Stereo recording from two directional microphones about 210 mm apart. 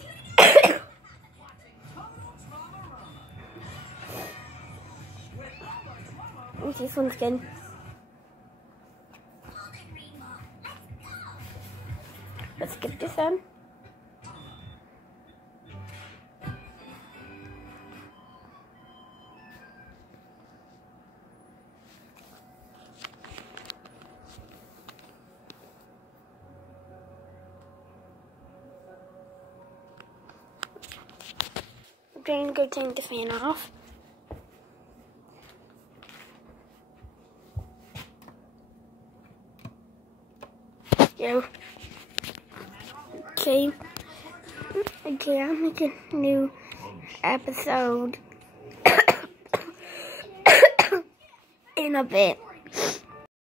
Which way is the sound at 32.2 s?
10° right (ahead or behind).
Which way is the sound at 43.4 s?
10° left (ahead or behind).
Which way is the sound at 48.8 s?
10° right (ahead or behind).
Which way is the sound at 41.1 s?
5° right (ahead or behind).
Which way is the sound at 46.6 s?
10° right (ahead or behind).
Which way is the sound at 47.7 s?
5° left (ahead or behind).